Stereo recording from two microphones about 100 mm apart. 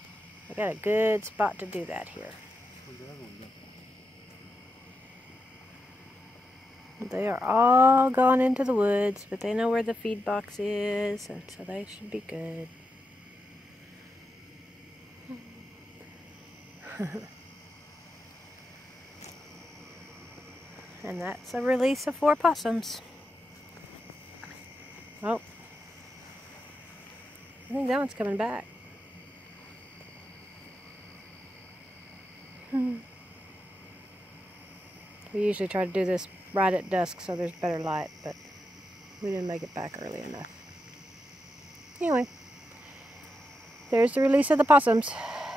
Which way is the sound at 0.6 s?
20° right (ahead or behind).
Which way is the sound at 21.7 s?
Centre (ahead or behind).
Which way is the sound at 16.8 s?
25° right (ahead or behind).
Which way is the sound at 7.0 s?
15° right (ahead or behind).